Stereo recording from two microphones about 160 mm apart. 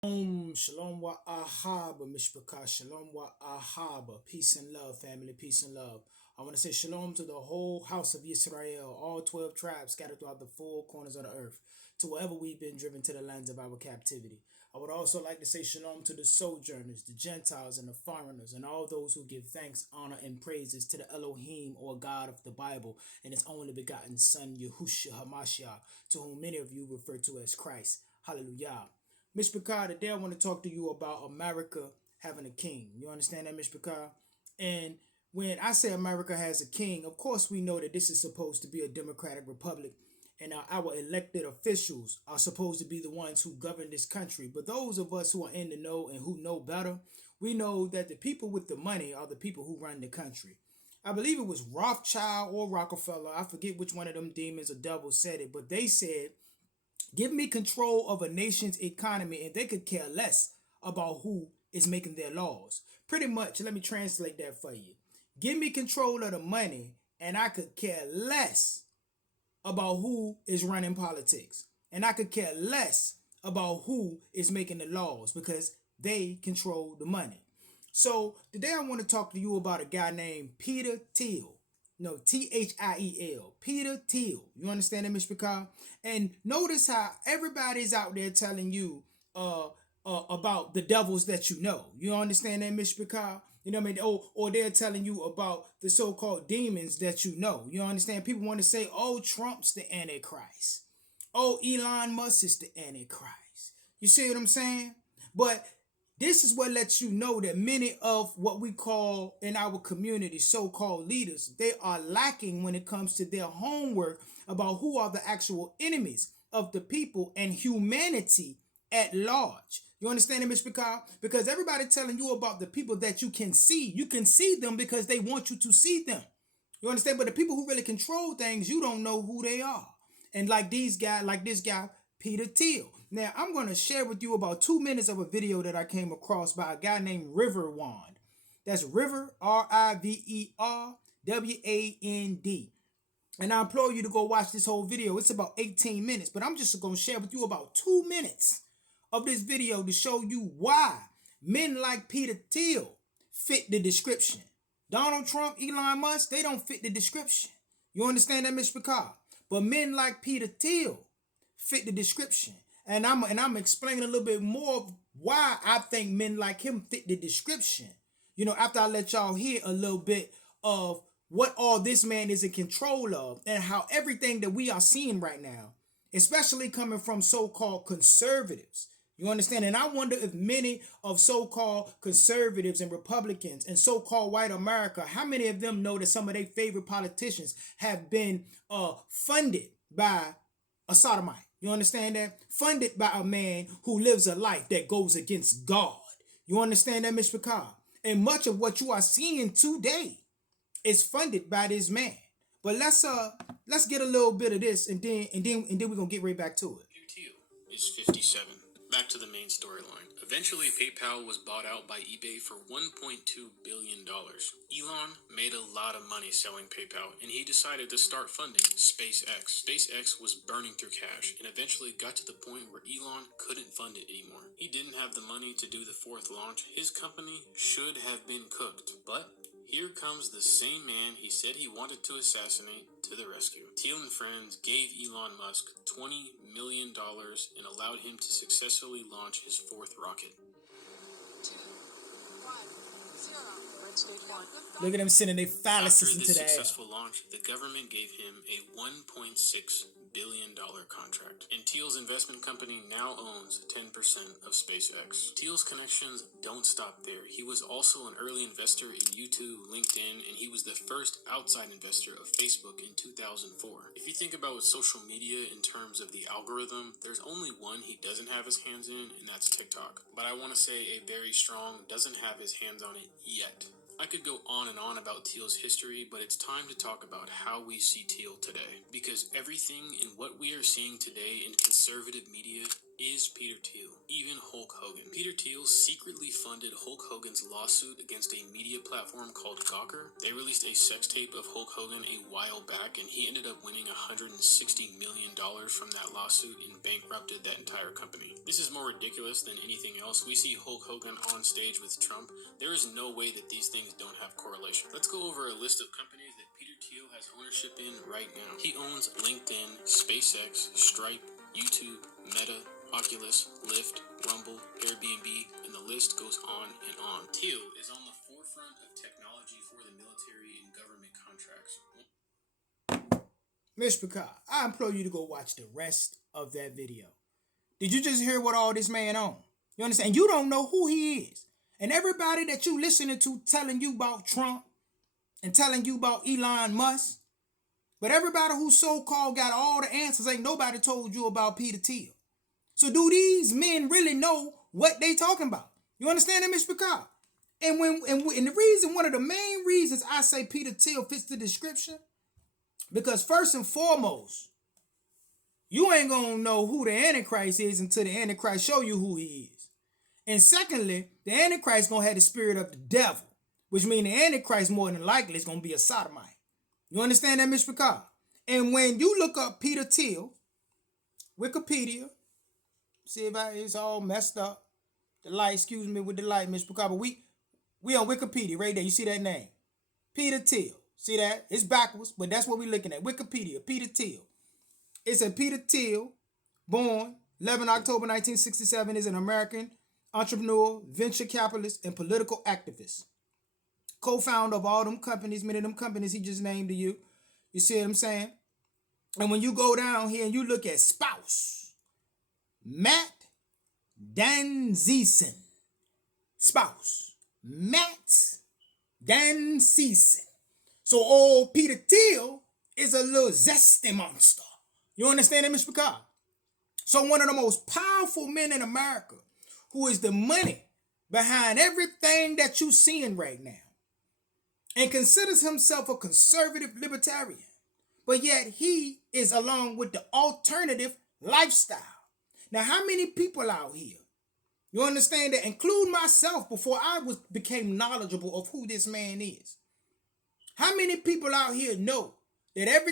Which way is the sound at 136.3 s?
10° left (ahead or behind).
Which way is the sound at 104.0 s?
10° left (ahead or behind).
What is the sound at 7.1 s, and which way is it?
Speech, 5° left (ahead or behind).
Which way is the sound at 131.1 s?
10° left (ahead or behind).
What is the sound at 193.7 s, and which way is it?
Speech, 10° left (ahead or behind).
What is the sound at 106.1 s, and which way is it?
Speech, 10° left (ahead or behind).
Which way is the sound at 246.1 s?
45° left (ahead or behind).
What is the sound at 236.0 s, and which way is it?
Speech, 30° left (ahead or behind).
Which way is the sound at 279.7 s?
35° left (ahead or behind).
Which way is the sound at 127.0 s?
5° left (ahead or behind).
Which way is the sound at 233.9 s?
35° left (ahead or behind).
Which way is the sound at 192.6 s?
10° left (ahead or behind).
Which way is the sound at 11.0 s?
10° left (ahead or behind).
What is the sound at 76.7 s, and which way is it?
Speech, 10° left (ahead or behind).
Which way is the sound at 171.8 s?
10° left (ahead or behind).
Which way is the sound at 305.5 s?
35° left (ahead or behind).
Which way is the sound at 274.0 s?
30° left (ahead or behind).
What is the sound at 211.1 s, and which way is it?
Speech, 35° left (ahead or behind).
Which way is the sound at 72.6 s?
10° left (ahead or behind).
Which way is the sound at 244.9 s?
Centre (ahead or behind).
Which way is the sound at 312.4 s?
35° left (ahead or behind).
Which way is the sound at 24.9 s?
60° left (ahead or behind).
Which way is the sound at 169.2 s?
5° left (ahead or behind).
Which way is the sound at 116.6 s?
10° left (ahead or behind).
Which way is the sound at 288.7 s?
35° left (ahead or behind).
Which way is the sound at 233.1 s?
35° left (ahead or behind).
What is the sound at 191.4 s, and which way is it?
Speech, 60° left (ahead or behind).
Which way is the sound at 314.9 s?
35° left (ahead or behind).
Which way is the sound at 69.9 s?
10° left (ahead or behind).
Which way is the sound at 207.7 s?
30° left (ahead or behind).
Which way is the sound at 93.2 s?
10° left (ahead or behind).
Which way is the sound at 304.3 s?
20° left (ahead or behind).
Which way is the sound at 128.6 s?
10° left (ahead or behind).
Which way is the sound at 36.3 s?
10° left (ahead or behind).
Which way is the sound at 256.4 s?
30° left (ahead or behind).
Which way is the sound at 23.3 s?
10° left (ahead or behind).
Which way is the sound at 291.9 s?
30° left (ahead or behind).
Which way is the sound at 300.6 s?
25° left (ahead or behind).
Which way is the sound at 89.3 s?
10° left (ahead or behind).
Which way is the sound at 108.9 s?
5° left (ahead or behind).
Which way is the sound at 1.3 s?
10° left (ahead or behind).